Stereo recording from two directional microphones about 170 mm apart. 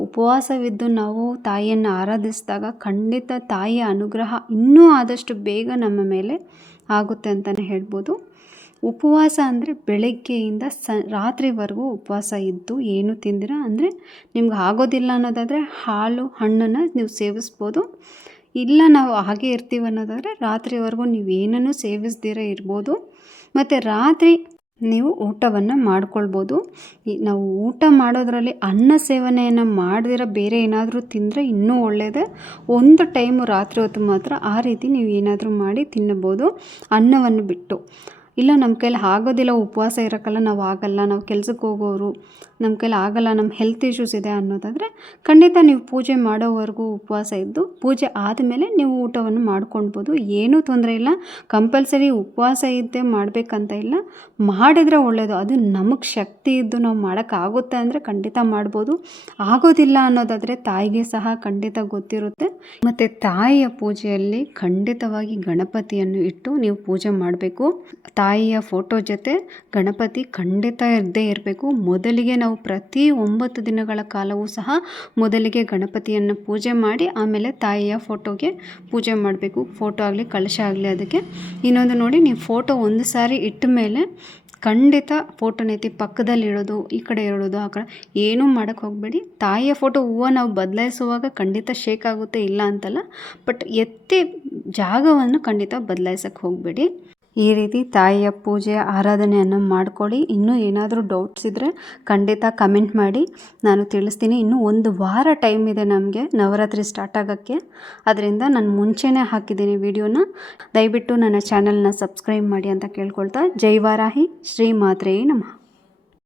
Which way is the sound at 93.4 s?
5° left (ahead or behind).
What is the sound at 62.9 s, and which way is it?
A woman's voice, 15° left (ahead or behind).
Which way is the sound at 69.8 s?
10° left (ahead or behind).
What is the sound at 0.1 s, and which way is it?
A woman's voice, 5° right (ahead or behind).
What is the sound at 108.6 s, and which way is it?
A woman's voice, 15° right (ahead or behind).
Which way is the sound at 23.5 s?
Centre (ahead or behind).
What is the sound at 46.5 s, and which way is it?
A woman's voice, 10° right (ahead or behind).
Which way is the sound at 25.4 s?
10° left (ahead or behind).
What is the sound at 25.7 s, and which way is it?
A woman's voice, centre (ahead or behind).